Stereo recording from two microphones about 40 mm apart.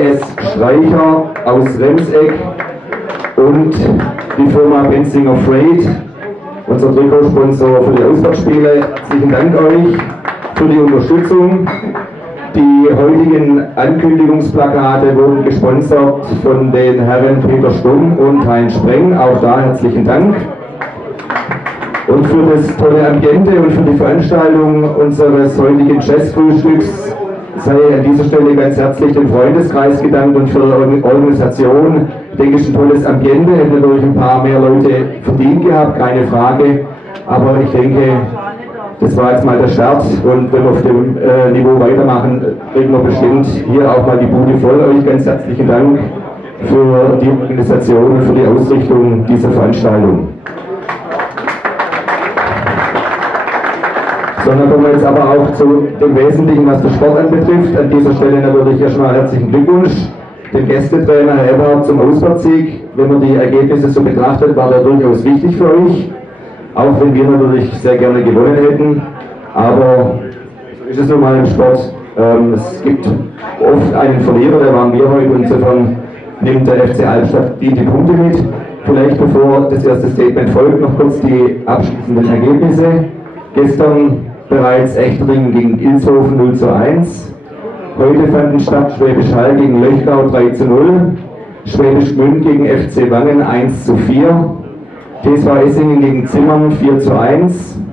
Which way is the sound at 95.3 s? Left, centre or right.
Left.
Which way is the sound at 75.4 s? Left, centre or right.
Left.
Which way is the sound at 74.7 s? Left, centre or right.
Left.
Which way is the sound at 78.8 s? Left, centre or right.
Left.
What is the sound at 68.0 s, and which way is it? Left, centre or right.
A man's voice, left.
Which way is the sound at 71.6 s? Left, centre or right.
Left.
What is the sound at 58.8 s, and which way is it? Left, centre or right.
A man's voice, left.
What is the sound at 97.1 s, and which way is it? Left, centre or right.
A man's voice, left.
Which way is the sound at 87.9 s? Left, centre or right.
Left.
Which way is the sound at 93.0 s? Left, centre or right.
Left.